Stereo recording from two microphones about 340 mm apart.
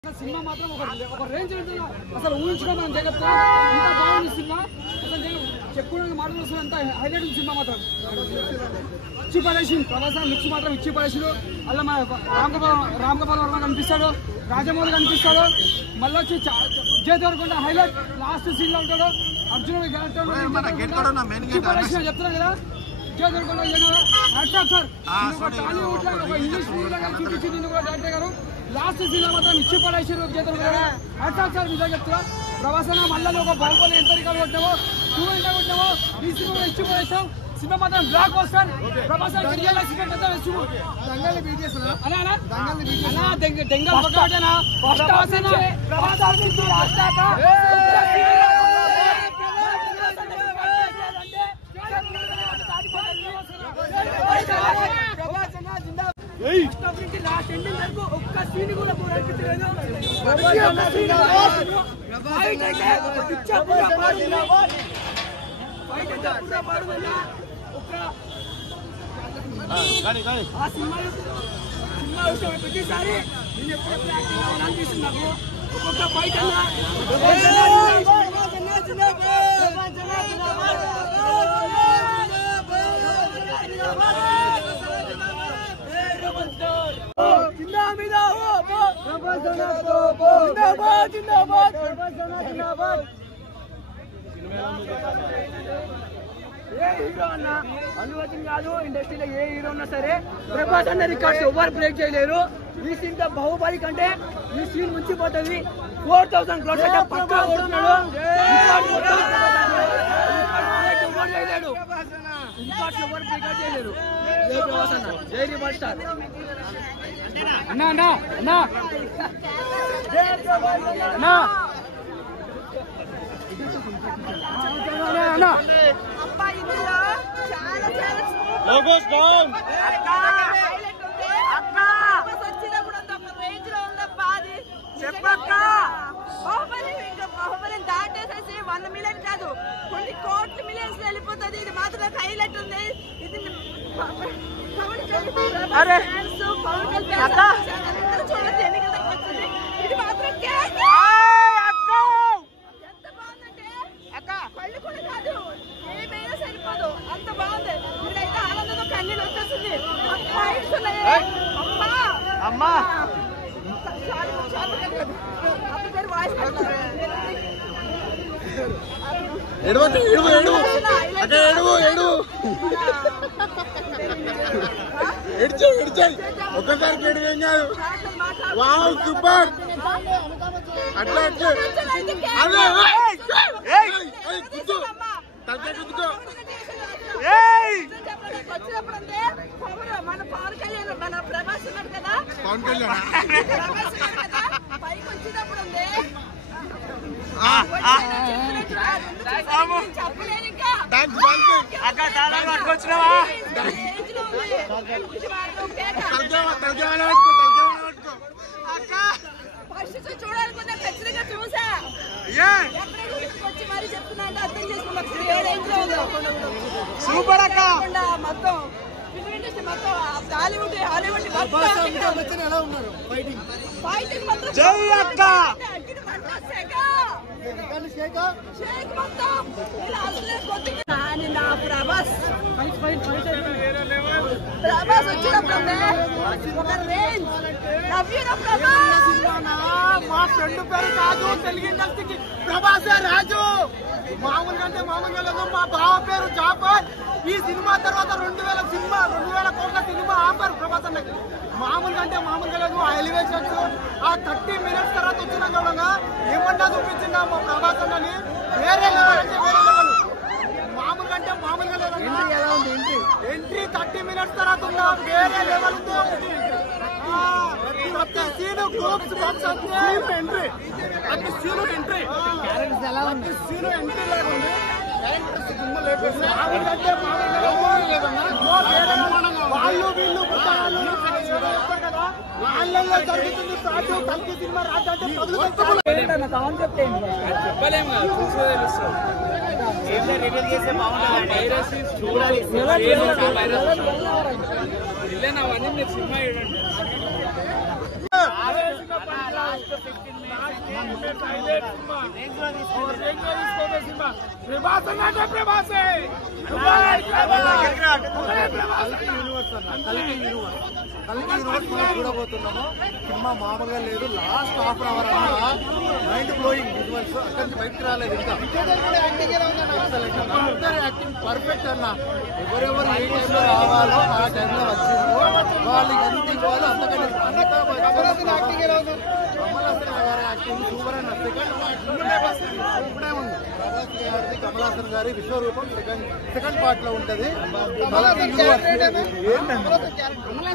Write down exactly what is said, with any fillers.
Cinema మాత్రం ఒక range అసలు ఊహించడం మనం జగత్తు ఇంత బాగుంది సినిమా అసలు చెప్పుకోవడానికి మాటలు వస్తుంది అంత హైలైట్ ఉంది సినిమా మాత్రం ఇచ్చి పడేసింది ప్రభాస్ లుక్స్ మాత్రం ఇచ్చి పడేసాడు అలా మన రామ్ గోపాల్ రామ్ గోపాల్ వర్మ కనిపిస్తాడు రాజమౌళి కనిపిస్తాడు మళ్ళీ వచ్చి జయదేవ్ వరకు హైలైట్ లాస్ట్ సీన్ లో ఉంటాడు అర్జునుడు చెప్తున్నాను కదా జయదేవ్ సార్ టాలీవుడ్ లో ఒక ఇంగ్లీష్ మూవీలో చూపించింది కూడా డైరెక్టర్ గారు లాస్ట్ సీన్ లో మాత్రం ఇచ్చి పడేసారు జయదేవ్ సార్ సార్ నిజంగా చెప్తున్నా ప్రభాస్ మళ్ళీ ఒక బాహుబలి ఎంత రికార్డు కొట్టావో టూ ఎంత కొట్టావో ఈ సినిమా ఇచ్చి పడేసాం సినిమా మాత్రం block buster Prabhas last ending వరకు ఒక్క సీన్ కూడా పూర్తిలేదు ఆ సినిమా సినిమా ప్రతిసారి నేను ఎప్పుడెప్పుడు యాక్టింగ్ అనిపిస్తుంది నాకు ఒక్కొక్క ఫైట్ అన్నా ఏ హీరో అన్నా అల్లు అర్జున్ కాదు ఇండస్ట్రీలో ఏ హీరో ఉన్నా సరే ప్రభాస్ అన్న రికార్డ్స్ ఎవరు బ్రేక్ చేయలేరు ఈ సీన్ తో బాహుబలి కంటే ఈ సీన్ ముంచిపోతుంది ఫోర్ థౌసండ్ క్రోర్స్ అంటే పక్కా కొడుతున్నాడు చేయలేడు రికార్డ్స్ ఎవరు బ్రేక్ చేయలేరు జై ప్రభాస్ అన్న జై రివర్ స్టార్ అన్నా అన్నా అన్నా అన్నా అన్నా లోగోస్ డౌన్ అక్క అక్క వచ్చినప్పుడు అంత రేంజ్ లో ఉందా బాది చెప్పక్క బాహుబలి ఇంకా బాహుబలి దాటేసేసి వన్ మిలియన్ కాదు కొన్ని కోట్ల మిలియన్స్ వెళ్ళిపోతుంది ఇది మాత్రం హైలైట్ ఉంది ఇది అరే అక్క అందరూ చూడండి ఎన్నికల దగ్గర వచ్చింది ఇది మాత్రం కేక్ అక్క ఎంత బాగుందంటే అక్క కళ్ళు కూడా కాదు ఏమైనా సరిపోదు అంత బాగుంది ఇక్కడైతే ఆనందంతో కన్నీళ్ళు వచ్చేస్తుంది అమ్మా అమ్మా ఒక్కసారి ఏం కాదు వావ్ సూపర్ అట్లా అట్లా మన పవన్ కళ్యాణ్ మన ప్రభాస్ ఉన్నాడు కదా, ప్రభాస్ ఉన్నాడు కదా, పైకి వచ్చినప్పుడు ఉంది చెప్పలేదు ఇంకా ఫస్ట్ చూడాలనుకున్నా ఖచ్చితంగా చూసా, వచ్చి మరి చెప్తున్నా అంటే అర్థం చేసుకున్నా రేంజ్ లో ఉంది సూపర్ అక్క మొత్తం ఫిల్మ్ ఇండస్ట్రీ మొత్తం టాలీవుడ్ హాలీవుడ్ ఎలా ఉన్నారు ఫైటింగ్ ఫైటింగ్ మొత్తం జై అక్క నా ప్రభాస్ ప్రభాస్ వచ్చినప్పుడు ఒక రేంజ్ మా ఫ్రెండ్ పేరు కాదు తెలుగు ఇండస్ట్రీకి ప్రభాసే రాజు, మామూలుగా అంటే మామూలుగా లేదు. మా బావ పేరు జాఫర్. ఈ సినిమా తర్వాత రెండు వేల సినిమా రెండు వేల కోట్ల సినిమా ఆఫర్ ప్రభాస్ అన్నకి, మామూలుగా అంటే మామూలుగా లేదు. ఆ ఎలివేషన్స్ ఆ థర్టీ మినిట్స్ తర్వాత వచ్చిన కూడా ఏమన్నా చూపించిందా మా ప్రభాస్ అన్నని, వేరే లెవెల్ అంటే వేరే లెవెల్, మామూలుగా అంటే మామూలుగా లేదు. ఎంట్రీ థర్టీ మినిట్స్ తర్వాత ఉన్నా వేరే లెవెల్ ప్రతి సీను గ్రూప్స్ బాక్స్ ఎంట్రీ ప్రతి సీను ఎంట్రీ క్యారెక్టర్స్ ఎలా ఉంది, సీను ఎంట్రీ లాగా ఉంది. వాళ్ళు వీళ్ళు కదా వాళ్ళల్లో జరుగుతుంది రాజు కలిసి సినిమా రాజు అంటే కావాలి చెప్తే చెప్పలేము కదా, చూసే తెలుస్తుంది. రివీల్ చేస్తే బాగుంటుంది, చూడాలి అవన్నీ మీరు సినిమా చూడండి. చూడబోతున్నాము సినిమా మామూలుగా లేదు. లాస్ట్ హాఫ్ అన్ అవర్ అన్నా మైండ్ బ్లోయింగ్ విజువల్స్, అక్కడికి బయటకు రాలేదు ఇంకా. అందరి యాక్టింగ్ పర్ఫెక్ట్ అన్న, ఎవరెవరు ఏ టైంలో రావాలో ఆ టైంలో వచ్చింది, వాళ్ళు ఎంత ఇవ్వాలో అంతకంటే యాక్టింగ్ ఎలా ఉంది. కమల్ హాసన్ గారి యాక్టింగ్ సూపర్ అన్న. సెకండ్ ఇప్పుడే ఉంది ప్రభాస్ గారిది, కమల్ హాసన్ గారి విశ్వరూపం సెకండ్ సెకండ్ పార్ట్ లో ఉంటది.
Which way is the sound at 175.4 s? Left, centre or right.
Centre.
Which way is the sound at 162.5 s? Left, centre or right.
Centre.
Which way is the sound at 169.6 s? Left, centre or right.
Centre.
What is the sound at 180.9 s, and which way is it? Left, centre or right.
Speech, centre.